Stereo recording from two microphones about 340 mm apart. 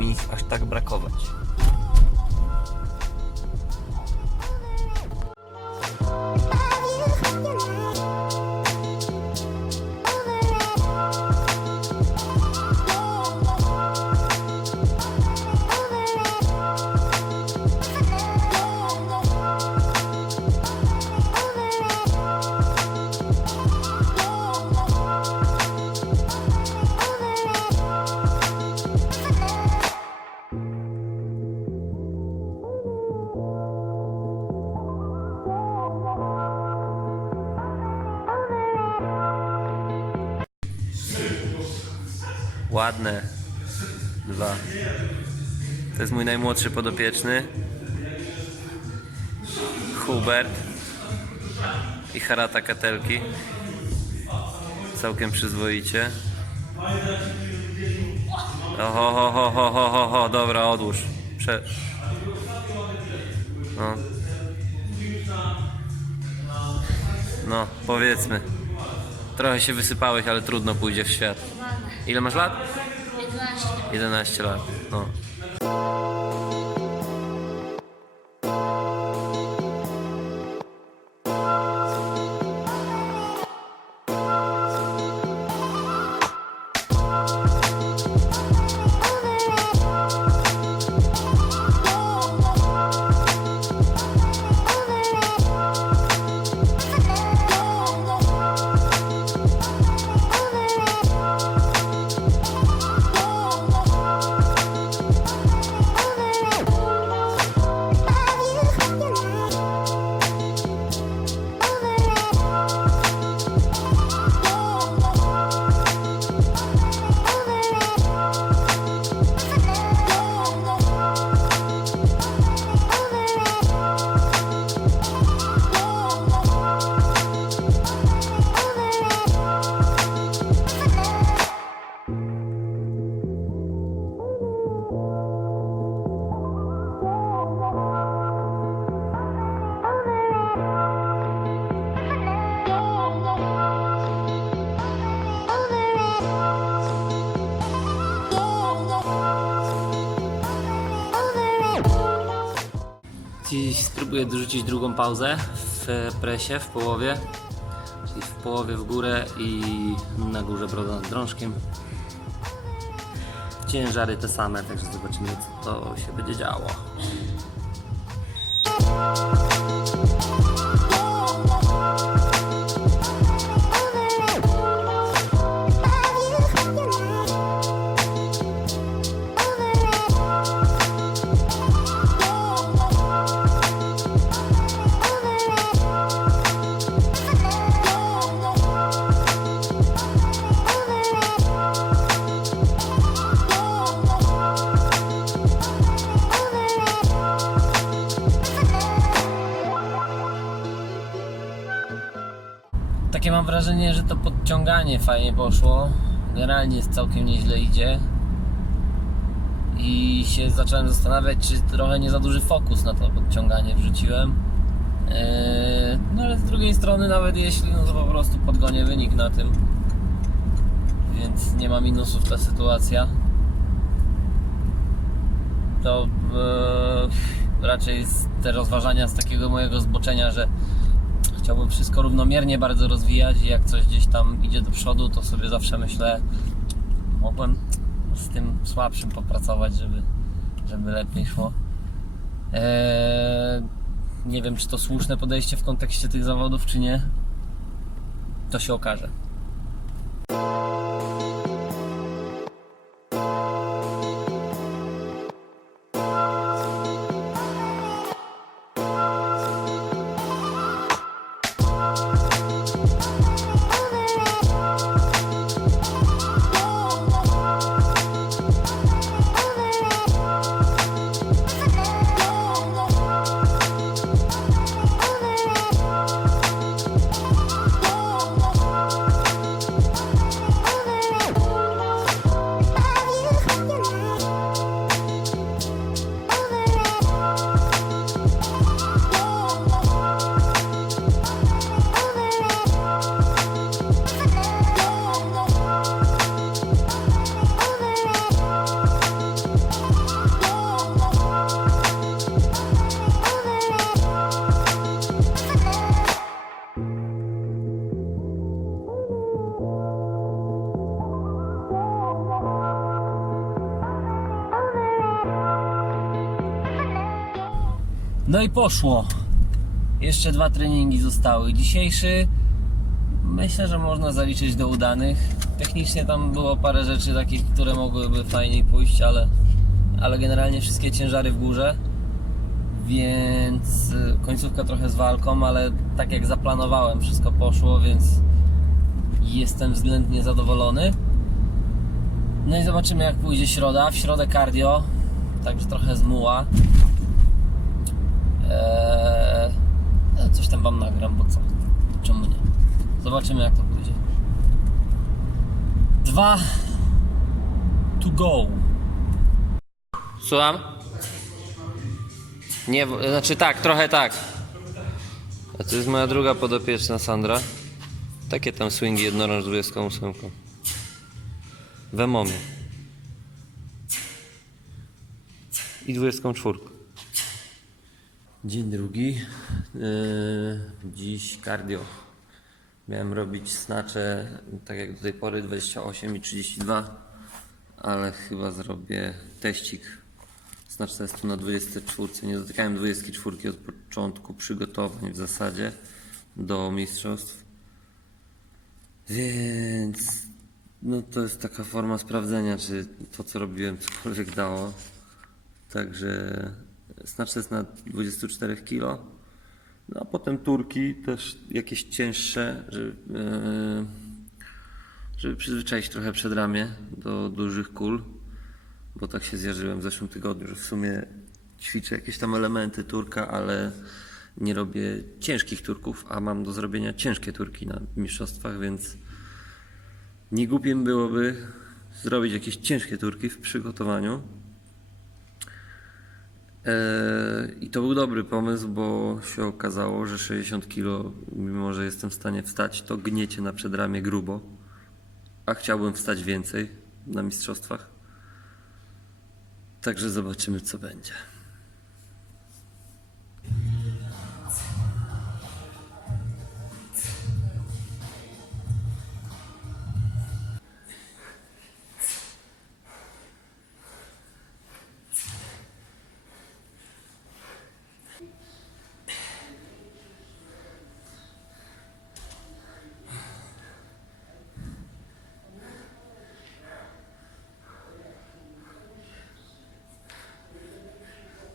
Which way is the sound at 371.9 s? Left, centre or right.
Centre.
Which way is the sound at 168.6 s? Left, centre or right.
Centre.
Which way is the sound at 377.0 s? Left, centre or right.
Centre.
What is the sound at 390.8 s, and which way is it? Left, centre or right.
A man's voice, centre.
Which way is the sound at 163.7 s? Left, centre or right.
Centre.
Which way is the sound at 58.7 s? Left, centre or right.
Centre.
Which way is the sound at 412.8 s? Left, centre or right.
Centre.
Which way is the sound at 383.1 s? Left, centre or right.
Centre.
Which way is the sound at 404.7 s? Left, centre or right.
Right.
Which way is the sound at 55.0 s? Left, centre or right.
Centre.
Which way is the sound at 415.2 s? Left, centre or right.
Centre.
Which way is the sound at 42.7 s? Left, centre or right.
Centre.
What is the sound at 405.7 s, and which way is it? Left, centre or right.
Speech, centre.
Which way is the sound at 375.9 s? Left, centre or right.
Centre.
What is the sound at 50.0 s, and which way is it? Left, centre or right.
Speech, centre.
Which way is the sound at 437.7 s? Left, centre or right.
Centre.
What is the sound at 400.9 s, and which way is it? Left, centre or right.
A man's voice, centre.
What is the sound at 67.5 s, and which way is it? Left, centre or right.
Speech, centre.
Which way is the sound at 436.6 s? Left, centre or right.
Centre.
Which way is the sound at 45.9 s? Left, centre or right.
Centre.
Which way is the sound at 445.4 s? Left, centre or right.
Centre.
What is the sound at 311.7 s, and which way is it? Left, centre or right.
Music, centre.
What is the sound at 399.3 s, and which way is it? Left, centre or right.
Mantra, right.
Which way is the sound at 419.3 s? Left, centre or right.
Centre.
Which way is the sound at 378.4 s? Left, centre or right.
Centre.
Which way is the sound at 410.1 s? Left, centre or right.
Centre.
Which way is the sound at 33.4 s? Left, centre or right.
Centre.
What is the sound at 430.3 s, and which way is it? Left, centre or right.
Speech, centre.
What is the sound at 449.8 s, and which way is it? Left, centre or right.
Speech, centre.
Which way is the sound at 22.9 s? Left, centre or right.
Centre.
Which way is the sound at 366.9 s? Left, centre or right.
Centre.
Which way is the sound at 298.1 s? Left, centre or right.
Centre.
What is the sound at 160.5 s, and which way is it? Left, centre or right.
Speech, centre.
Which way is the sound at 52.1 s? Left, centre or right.
Centre.